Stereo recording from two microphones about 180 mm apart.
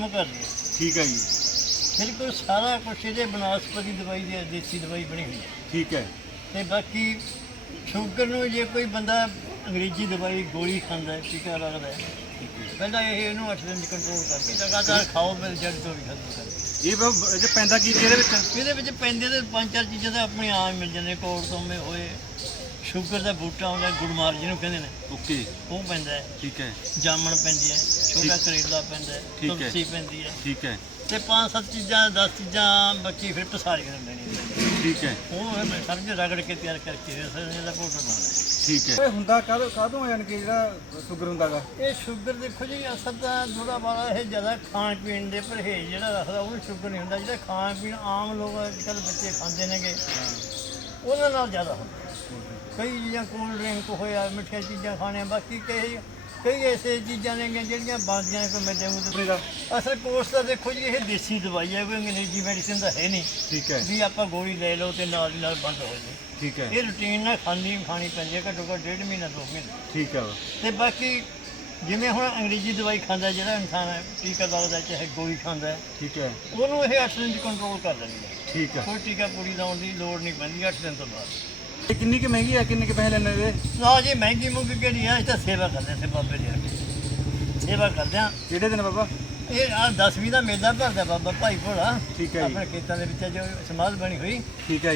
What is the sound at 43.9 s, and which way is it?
Speech, 35° left (ahead or behind).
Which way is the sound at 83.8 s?
Centre (ahead or behind).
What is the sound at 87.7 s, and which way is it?
Speech, centre (ahead or behind).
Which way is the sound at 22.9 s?
Centre (ahead or behind).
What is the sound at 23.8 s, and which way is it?
Speech, centre (ahead or behind).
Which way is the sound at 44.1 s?
10° left (ahead or behind).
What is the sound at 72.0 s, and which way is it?
Speech, 15° left (ahead or behind).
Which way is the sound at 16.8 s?
5° left (ahead or behind).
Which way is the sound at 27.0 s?
Centre (ahead or behind).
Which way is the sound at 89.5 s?
Centre (ahead or behind).